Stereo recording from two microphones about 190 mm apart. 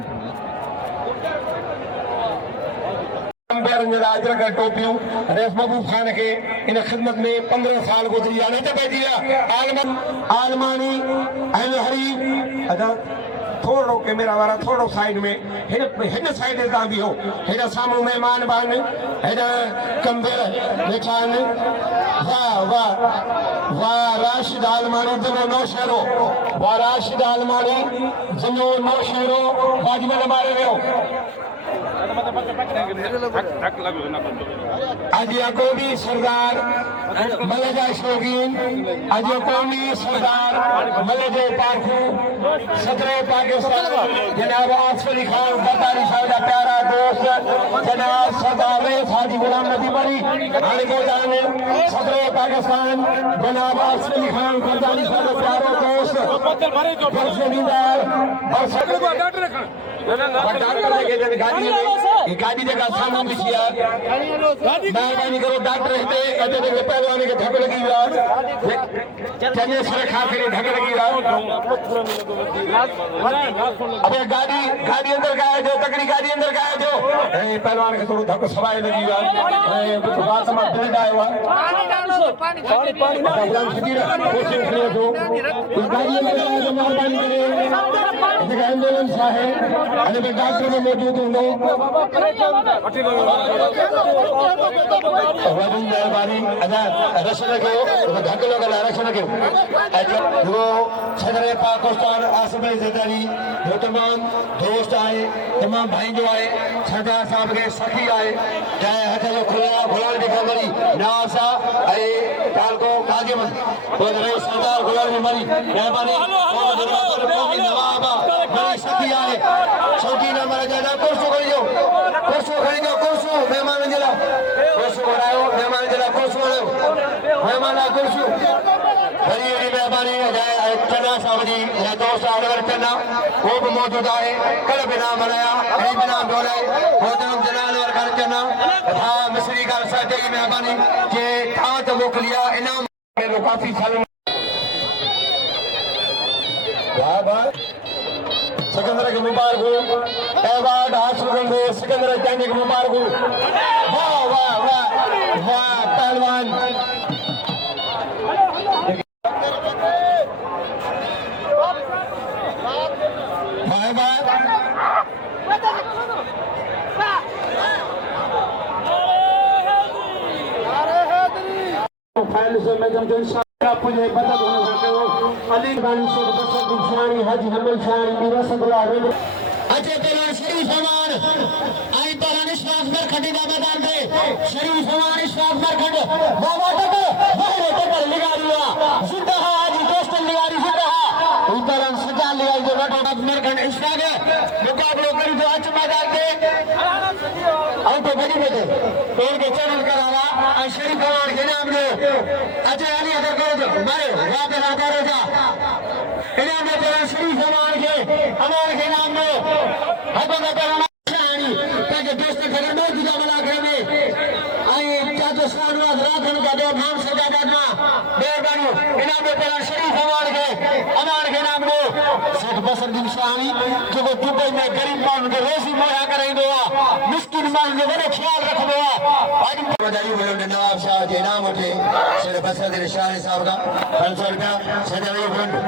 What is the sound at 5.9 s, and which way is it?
A man's voice, 80° right.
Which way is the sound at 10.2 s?
15° left (ahead or behind).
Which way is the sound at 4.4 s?
70° right (ahead or behind).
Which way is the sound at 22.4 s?
25° left (ahead or behind).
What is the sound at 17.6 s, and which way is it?
A man's voice, 20° left (ahead or behind).